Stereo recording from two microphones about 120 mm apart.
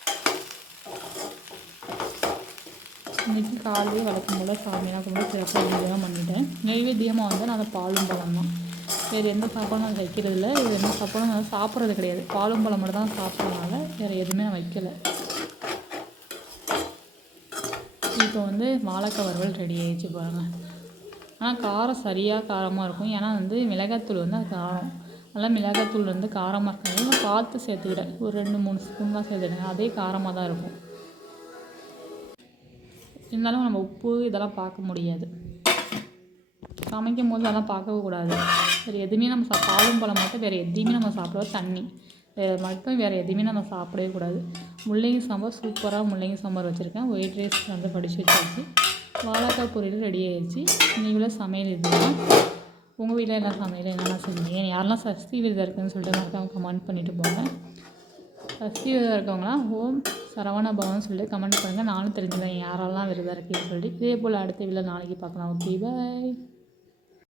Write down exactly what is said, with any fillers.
இன்றைக்கி காலையே வழக்கம் போல் சாமியெல்லாம் கும்பிட்டு சிறப்பாக பூஜைலாம் பண்ணிட்டேன். நெய்வேத்தியமாக வந்து நான் பாலும் பழம் தான், வேறு எந்த சாப்பாடும் நான் வைக்கிறது இல்லை. இது எந்த சாப்பாடும் நான் சாப்பிட்றது கிடையாது. பாலும் பழம் மட்டும் தான் சாப்பிட்றதுனால வேறு எதுவுமே நான் வைக்கலை. இப்போ வந்து வாழைக்காய் வறுவல் ரெடி ஆகிடுச்சு பாருங்கள். ஆனால் காரம் சரியாக காரமாக இருக்கும். ஏன்னா வந்து மிளகாத்தூள் வந்து அது காரம், அதெல்லாம் மிளகாத்தூள் வந்து காரமாக இருக்காது. நான் பார்த்து சேர்த்துக்கிட்டேன், ஒரு ரெண்டு மூணு ஸ்பூன் தான் சேர்த்துக்கிட்டேன். அதே காரமாக தான் இருக்கும். இருந்தாலும் நம்ம உப்பு இதெல்லாம் பார்க்க முடியாது, சமைக்கும் போது அதெல்லாம் பார்க்கவே கூடாது. வேறு எதுவுமே நம்ம சா பாலும் பழம் மட்டும் வேறு எதையுமே நம்ம சாப்பிடுவோம். தண்ணி வேறு மட்டும் வேறு எதுவுமே நம்ம சாப்பிடவே கூடாது. முள்ளங்கி சாம்பார் சூப்பராக முள்ளங்கி சாம்பார் வச்சுருக்கேன். ஒயிட் ரைஸ் வந்து படித்து வச்சாச்சு. வாழைக்காய் பொரியல் ரெடி ஆகிடுச்சு. இன்றைக்குள்ள சமையல் இதுதான். உங்கள் வீட்டில் என்ன சமையல் என்னென்ன செஞ்சீங்க? யாரெல்லாம் சஷ்டி விரதம் இருக்குதுன்னு சொல்லிட்டு மறக்காம கமெண்ட் பண்ணிவிட்டு போங்க. சஷ்டி விரதம் இருக்கவங்களாம் ஓம் சரவண பவன் சொல்லிட்டு கமெண்ட் பண்ணுங்கள். நானும் தெரிஞ்சுக்கிறேன் யாரெல்லாம் விரதம் இருக்குதுன்னு சொல்லிட்டு. இதே போல் அடுத்த வீடியோவில் நாளைக்கு பார்க்கலாம். ஓகே, பாய்.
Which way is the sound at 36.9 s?
45° right (ahead or behind).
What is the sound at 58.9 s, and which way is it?
Speech, 40° right (ahead or behind).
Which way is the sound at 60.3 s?
40° right (ahead or behind).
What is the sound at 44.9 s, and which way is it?
Dishes, 45° right (ahead or behind).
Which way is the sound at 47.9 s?
60° right (ahead or behind).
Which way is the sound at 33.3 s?
50° right (ahead or behind).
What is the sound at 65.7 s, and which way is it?
Dishes, 45° right (ahead or behind).